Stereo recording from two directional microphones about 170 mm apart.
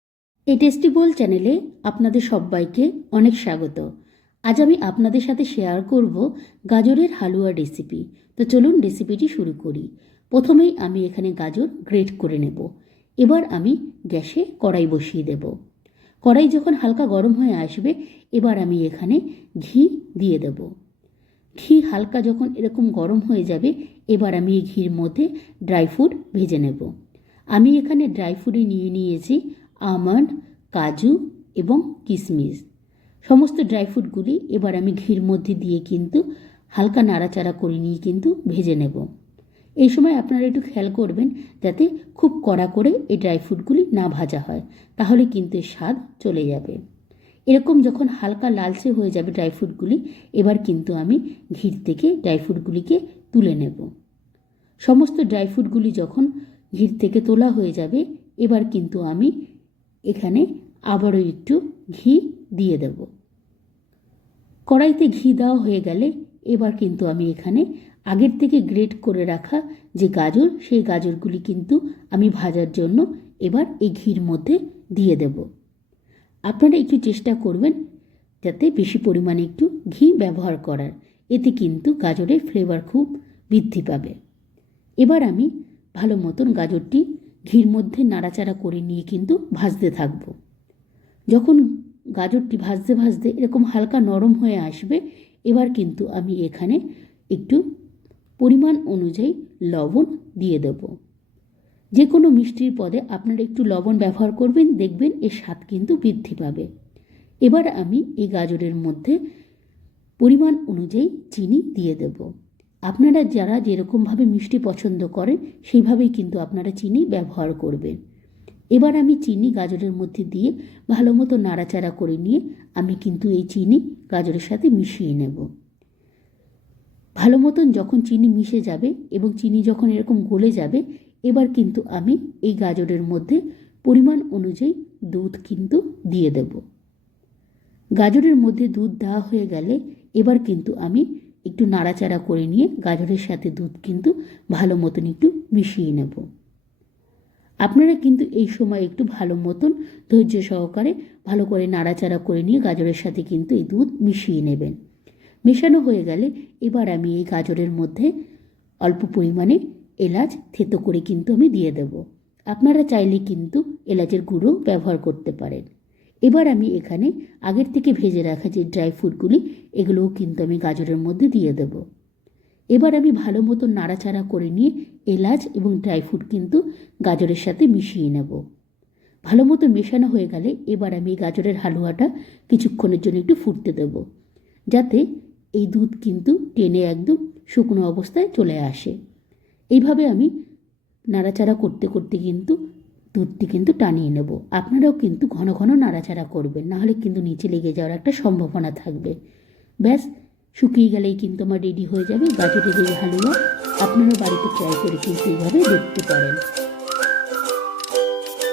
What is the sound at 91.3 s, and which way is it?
A woman's voice, 35° left (ahead or behind).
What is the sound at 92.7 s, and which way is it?
A woman's voice, 35° left (ahead or behind).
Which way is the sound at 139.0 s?
40° left (ahead or behind).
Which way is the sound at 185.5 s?
40° left (ahead or behind).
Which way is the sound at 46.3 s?
40° left (ahead or behind).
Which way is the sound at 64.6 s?
35° left (ahead or behind).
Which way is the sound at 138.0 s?
40° left (ahead or behind).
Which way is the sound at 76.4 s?
35° left (ahead or behind).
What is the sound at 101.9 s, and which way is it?
A woman's voice, 35° left (ahead or behind).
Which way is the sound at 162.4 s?
40° left (ahead or behind).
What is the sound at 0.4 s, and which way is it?
A woman's voice, 40° left (ahead or behind).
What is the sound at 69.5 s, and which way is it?
A woman's voice, 35° left (ahead or behind).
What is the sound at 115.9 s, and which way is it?
A woman's voice, 40° left (ahead or behind).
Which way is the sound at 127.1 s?
40° left (ahead or behind).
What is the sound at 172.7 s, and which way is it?
A woman's voice, 40° left (ahead or behind).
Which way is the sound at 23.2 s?
35° left (ahead or behind).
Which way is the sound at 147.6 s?
35° left (ahead or behind).